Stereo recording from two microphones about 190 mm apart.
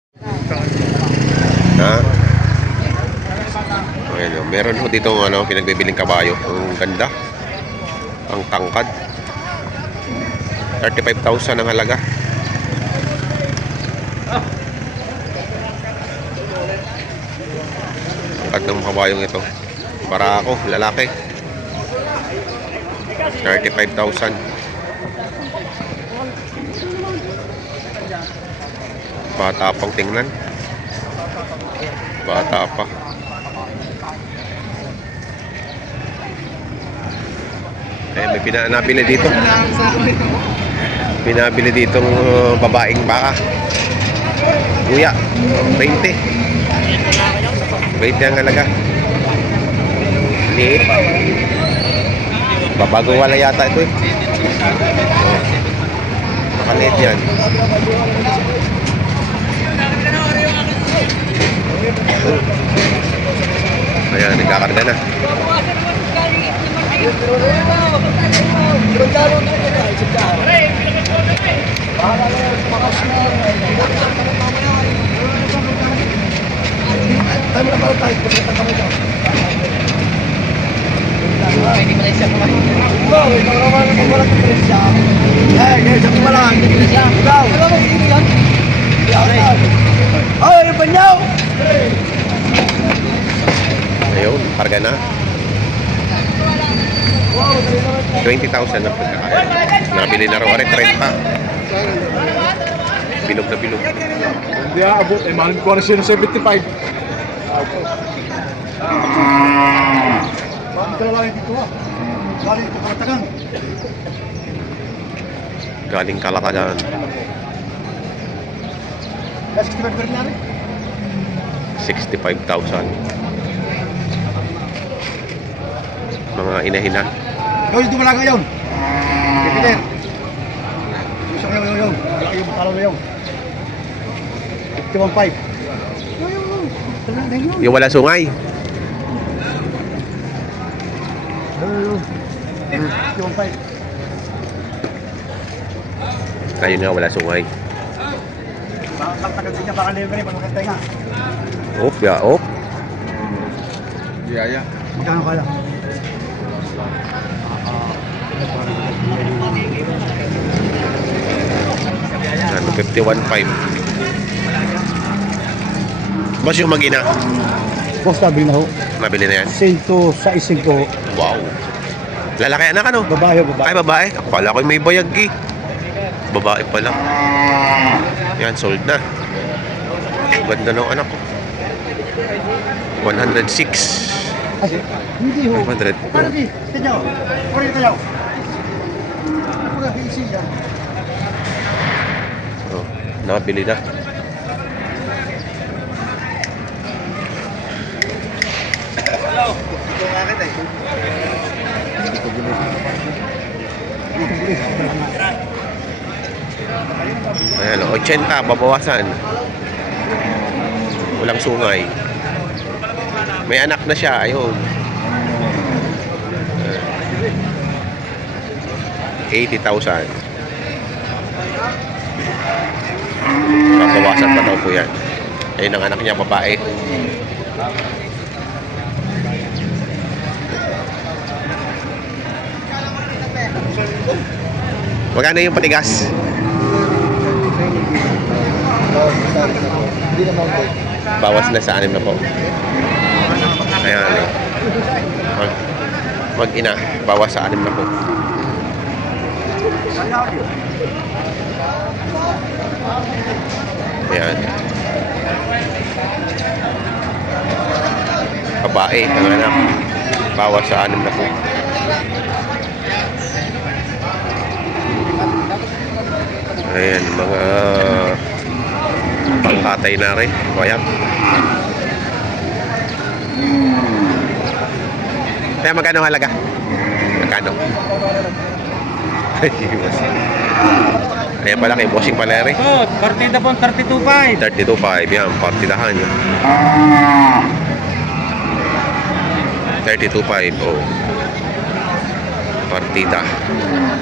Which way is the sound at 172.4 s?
Centre (ahead or behind).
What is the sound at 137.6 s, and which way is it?
Speech, centre (ahead or behind).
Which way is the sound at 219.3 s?
Centre (ahead or behind).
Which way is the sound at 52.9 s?
10° right (ahead or behind).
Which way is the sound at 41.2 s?
5° left (ahead or behind).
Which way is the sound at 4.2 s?
5° left (ahead or behind).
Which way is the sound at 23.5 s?
Centre (ahead or behind).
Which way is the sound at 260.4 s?
5° right (ahead or behind).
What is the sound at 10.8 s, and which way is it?
Speech, 5° left (ahead or behind).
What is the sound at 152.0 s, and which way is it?
Speech, 10° right (ahead or behind).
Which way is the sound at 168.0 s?
25° right (ahead or behind).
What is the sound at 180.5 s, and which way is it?
Speech, centre (ahead or behind).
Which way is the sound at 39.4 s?
50° left (ahead or behind).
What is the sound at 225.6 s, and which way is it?
Speech, centre (ahead or behind).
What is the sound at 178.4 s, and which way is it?
Speech, centre (ahead or behind).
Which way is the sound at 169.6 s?
50° right (ahead or behind).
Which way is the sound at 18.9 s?
5° left (ahead or behind).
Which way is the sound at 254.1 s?
5° right (ahead or behind).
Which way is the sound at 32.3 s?
5° left (ahead or behind).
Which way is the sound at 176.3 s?
5° left (ahead or behind).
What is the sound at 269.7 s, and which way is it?
Speech, 5° left (ahead or behind).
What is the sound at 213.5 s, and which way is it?
Speech, 5° right (ahead or behind).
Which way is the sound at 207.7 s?
Centre (ahead or behind).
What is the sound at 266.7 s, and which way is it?
Speech, 5° left (ahead or behind).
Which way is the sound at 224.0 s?
Centre (ahead or behind).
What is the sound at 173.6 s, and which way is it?
Speech, 5° left (ahead or behind).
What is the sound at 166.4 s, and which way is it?
Speech, centre (ahead or behind).